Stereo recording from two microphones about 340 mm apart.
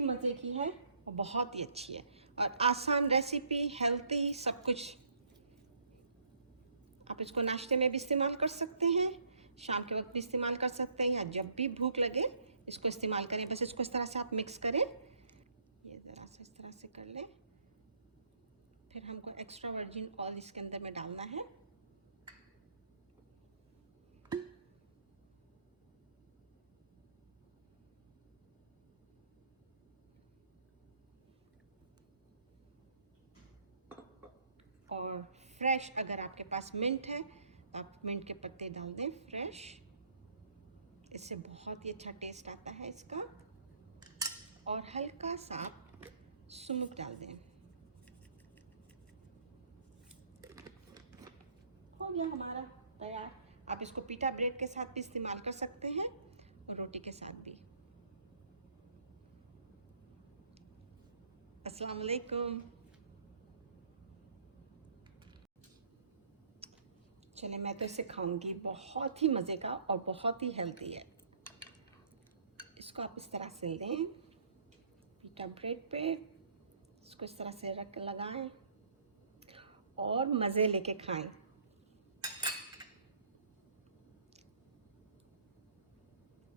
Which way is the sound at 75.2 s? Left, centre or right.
Centre.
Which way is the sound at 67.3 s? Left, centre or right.
Centre.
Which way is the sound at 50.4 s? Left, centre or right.
Centre.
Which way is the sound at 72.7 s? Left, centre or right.
Centre.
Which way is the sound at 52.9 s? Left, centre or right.
Centre.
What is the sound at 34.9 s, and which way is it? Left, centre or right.
A woman's voice, centre.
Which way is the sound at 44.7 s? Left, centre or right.
Centre.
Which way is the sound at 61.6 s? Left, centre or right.
Centre.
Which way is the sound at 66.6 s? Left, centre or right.
Centre.